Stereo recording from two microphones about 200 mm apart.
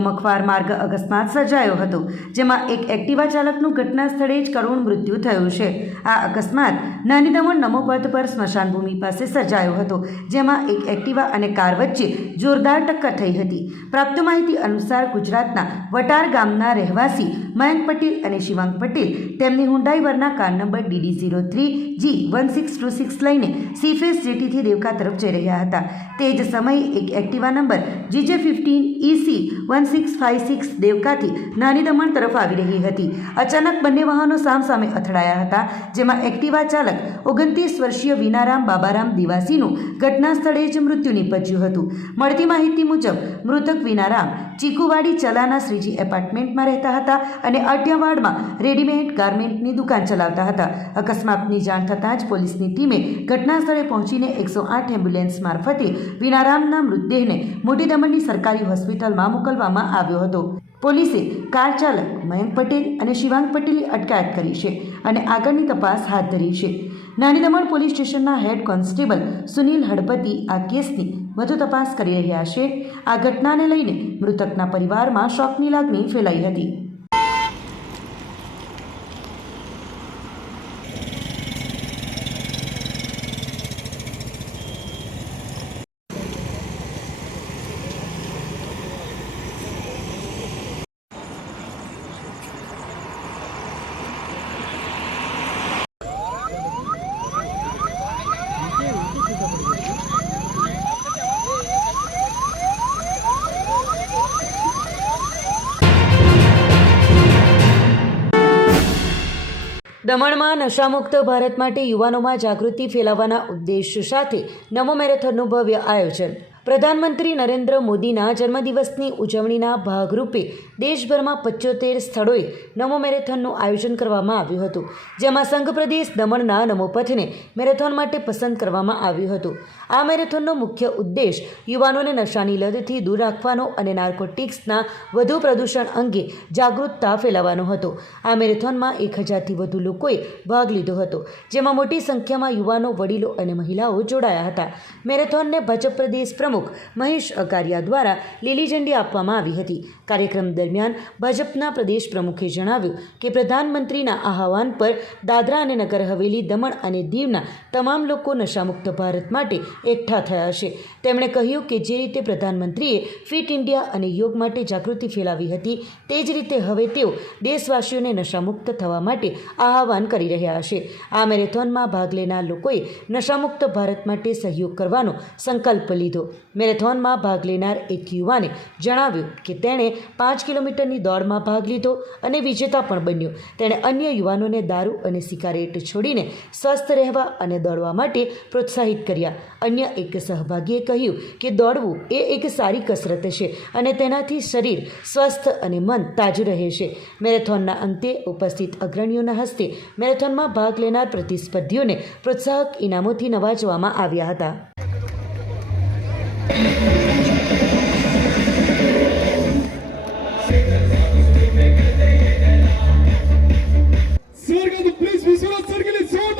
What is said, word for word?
મખવાર માર્ગ અકસ્માત સર્જાયો હતો, જેમાં એક એક્ટિવા ચાલકનું ઘટના સ્થળે જ કરુણ મૃત્યુ થયું છે। આ અકસ્માત નાની દમણ નમો પથ પર સ્મશાન ભૂમિ પાસે સર્જાયો હતો, જેમાં એક એક્ટિવા અને કાર વચ્ચે જોરદાર ટક્કર થઈ હતી। પ્રાપ્ત માહિતી અનુસાર ગુજરાતના વટાર ગામના રહેવાસી મયંક પટેલ અને શિવાંગ પટેલ તેમની Hyundai વરના car number DD zero three G one six two six લઈને સીફેસ જેટીથી દેવકા તરફ જઈ રહ્યા હતા। તે જ સમયે એક Activa number GJ fifteen EC one six five six દેવકાથી નાની દમણ તરફ આવી રહી હતી। અચાનક બંને વાહનો સામસામે અથડાયા હતા, જેમાં એક્ટિવા ચાલક ઓગણત્રીસ વર્ષીય વિનારામ બાબારામ દિવાસીનું ઘટના સ્થળે જ મૃત્યુ નિપજ્યું હતું। મળતી માહિતી મુજબ મૃતક વિનારામ ચીકુવાડી ચલાના શ્રીજી એપાર્ટમેન્ટમાં રહેતા હતા અને અટિયાવાડમાં રેડીમેડ ગાર્મેન્ટની દુકાન ચલાવતા હતા। અકસ્માતની જાણ થતાં જ પોલીસની ટીમે ઘટના સ્થળે પહોંચીને એકસો આઠ એમ્બ્યુલન્સ મારફતે વિનારામના મૃતદેહને મોટી દમણની સરકારી હોસ્પિટલમાં મોકલવામાં આવ્યો હતો। પોલીસે કાર ચાલક મયંક પટેલ અને શિવાંગ પટેલની અટકાયત કરી છે અને આગળની તપાસ હાથ ધરી છે। નાની દમણ પોલીસ સ્ટેશનના હેડ કોન્સ્ટેબલ સુનિલ હડપતિ આ કેસની વધુ તપાસ કરી રહ્યા છે। આ ઘટનાને લઈને મૃતકના પરિવારમાં શોકની લાગણી ફેલાઈ હતી। દમણમાં નશામુક્ત ભારત માટે યુવાનોમાં જાગૃતિ ફેલાવવાના ઉદ્દેશ સાથે નમો મેરેથોનનું ભવ્ય આયોજન। પ્રધાનમંત્રી નરેન્દ્ર મોદીના જન્મદિવસની ઉજવણીના ભાગરૂપે દેશભરમાં પંચોતેર સ્થળોએ નમો મેરેથોનનું આયોજન કરવામાં આવ્યું હતું, જેમાં સંઘ પ્રદેશ દમણના નમો પથને મેરેથોન માટે પસંદ કરવામાં આવ્યું હતું। આ મેરેથોનનો મુખ્ય ઉદ્દેશ યુવાનોને નશાની લતથી દૂર રાખવાનો અને નાર્કોટિક્સના વધુ પ્રદૂષણ અંગે જાગૃતતા ફેલાવવાનો હતો। આ મેરેથોનમાં એક હજારથી વધુ લોકોએ ભાગ લીધો હતો, જેમાં મોટી સંખ્યામાં યુવાનો, વડીલો અને મહિલાઓ જોડાયા હતા। મેરેથોનને ભાજપ પ્રદેશ પ્રમુખ મહેશ અકારિયા દ્વારા લીલી ઝંડી આપવામાં આવી હતી। કાર્યક્રમ દરમિયાન ભાજપના પ્રદેશ પ્રમુખે જણાવ્યું કે પ્રધાનમંત્રીના આહવાન પર દાદરા અને નગર હવેલી, દમણ અને દીવના તમામ લોકો નશામુક્ત ભારત માટે એકઠા થયા છે। તેમણે કહ્યું કે જે રીતે પ્રધાનમંત્રીએ ફિટ ઇન્ડિયા અને યોગ માટે જાગૃતિ ફેલાવી હતી, તે જ રીતે હવે તેઓ દેશવાસીઓને નશામુક્ત થવા માટે આહવાન કરી રહ્યા છે। આ મેરેથોનમાં ભાગ લેનાર લોકોએ નશામુક્ત ભારત માટે સહયોગ કરવાનો સંકલ્પ લીધો। મેરેથોનમાં ભાગ લેનાર એક યુવાને જણાવ્યું કે તેણે પાંચ કિલોમીટરની દોડમાં ભાગ લીધો અને વિજેતા પણ બન્યો। તેણે અન્ય યુવાનોને દારૂ અને સિગારેટ છોડીને સ્વસ્થ રહેવા અને દોડવા માટે પ્રોત્સાહિત કર્યા। અન્ય એક સહભાગીએ કહ્યું કે દોડવું એ એક સારી કસરત છે અને તેનાથી શરીર સ્વસ્થ અને મન તાજું રહે છે। મેરેથોનના અંતે ઉપસ્થિત અગ્રણીઓના હસ્તે મેરેથોનમાં ભાગ લેનાર પ્રતિસ્પર્ધીઓને પ્રોત્સાહક ઇનામોથી નવાજવામાં આવ્યા હતા।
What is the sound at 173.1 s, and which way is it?
A woman's voice, 15° left (ahead or behind).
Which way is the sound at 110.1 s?
5° left (ahead or behind).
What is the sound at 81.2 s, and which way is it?
Vehicle, 70° left (ahead or behind).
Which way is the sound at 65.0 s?
20° left (ahead or behind).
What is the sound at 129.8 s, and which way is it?
A man's voice, 20° left (ahead or behind).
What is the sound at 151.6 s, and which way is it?
A woman's voice, 15° left (ahead or behind).